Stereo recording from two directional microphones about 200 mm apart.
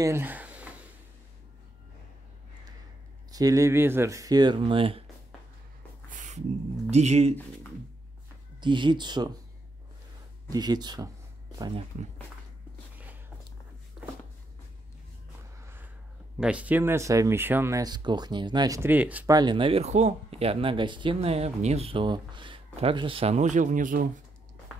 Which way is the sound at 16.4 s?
5° right (ahead or behind).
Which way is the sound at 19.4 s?
25° right (ahead or behind).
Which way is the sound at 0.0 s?
10° right (ahead or behind).